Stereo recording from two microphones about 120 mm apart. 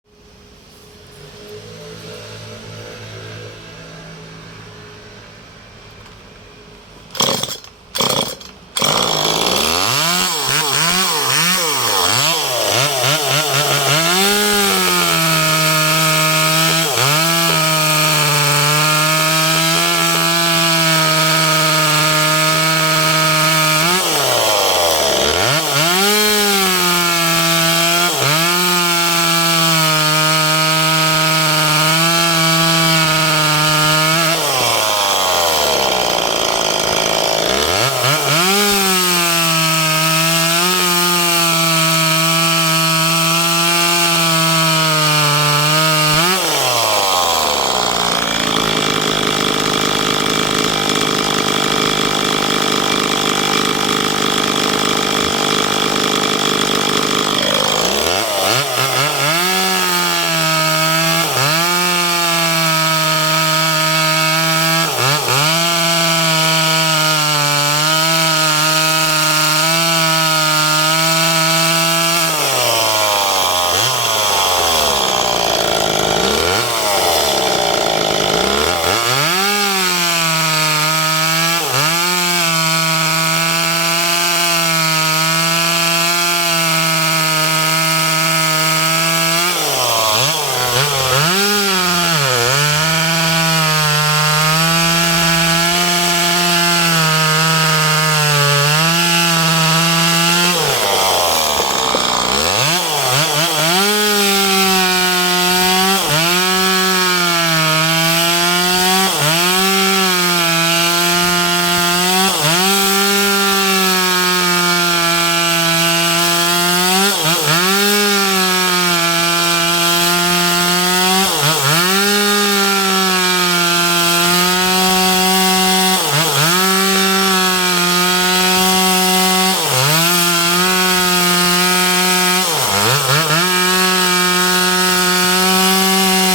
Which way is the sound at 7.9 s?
30° left (ahead or behind).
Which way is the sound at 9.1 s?
50° left (ahead or behind).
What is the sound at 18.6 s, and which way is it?
Wood, 35° left (ahead or behind).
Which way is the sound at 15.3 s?
45° left (ahead or behind).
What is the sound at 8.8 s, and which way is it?
Chainsaw, 30° left (ahead or behind).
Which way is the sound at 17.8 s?
45° left (ahead or behind).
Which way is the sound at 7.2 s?
35° left (ahead or behind).